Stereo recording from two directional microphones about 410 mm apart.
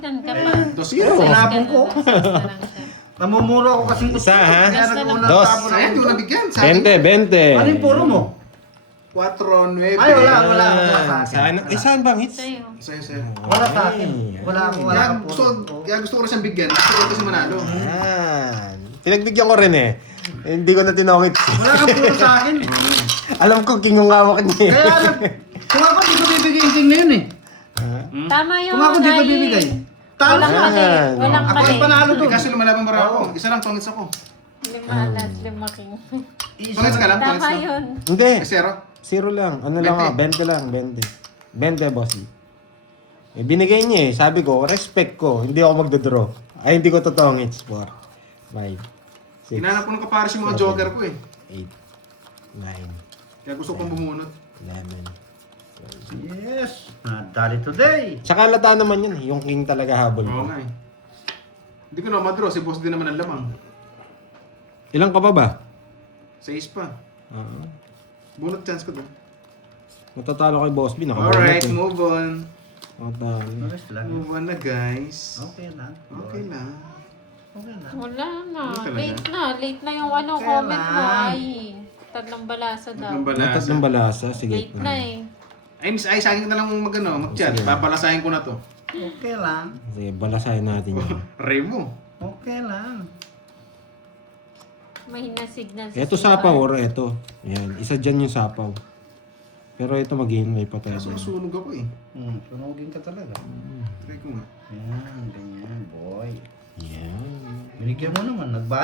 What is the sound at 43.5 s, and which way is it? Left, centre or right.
A man's voice, centre.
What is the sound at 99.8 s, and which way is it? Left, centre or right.
Speech, centre.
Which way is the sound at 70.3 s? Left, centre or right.
Centre.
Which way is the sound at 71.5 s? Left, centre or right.
Centre.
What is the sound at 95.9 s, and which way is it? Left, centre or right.
Speech, centre.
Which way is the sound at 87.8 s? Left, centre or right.
Centre.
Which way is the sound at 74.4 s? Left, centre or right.
Centre.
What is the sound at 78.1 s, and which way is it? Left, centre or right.
A woman's voice, centre.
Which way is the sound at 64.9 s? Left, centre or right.
Centre.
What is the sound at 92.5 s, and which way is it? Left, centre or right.
Speech, centre.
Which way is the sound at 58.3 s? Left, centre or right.
Centre.